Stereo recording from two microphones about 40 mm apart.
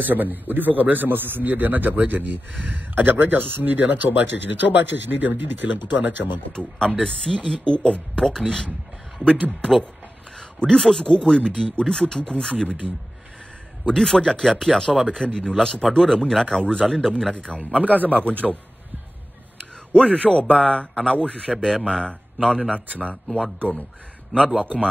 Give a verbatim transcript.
Semani, Odi for Cabrera Masusuni, the Anajagrejani, Ajagreja Susuni, the Anachoba Church, the Choba Church, the Didi Kilankuto, Anachamankuto. I'm the C E O of Brock Nation. Obedi Brock. Odi for Sukoko Yemidi, Odi for Tukufu Yemidi. Odi for Jakia Pia, Soba Bekendi, La Supadora Munaka, Rosalinda Munaka. Amikaza control. What you show bar, and I wish you share Bema, none in Atsana, no dono, not Wakuma.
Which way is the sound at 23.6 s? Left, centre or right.
Left.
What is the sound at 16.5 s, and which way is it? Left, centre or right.
Speech, left.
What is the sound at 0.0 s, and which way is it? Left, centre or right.
A man's voice, right.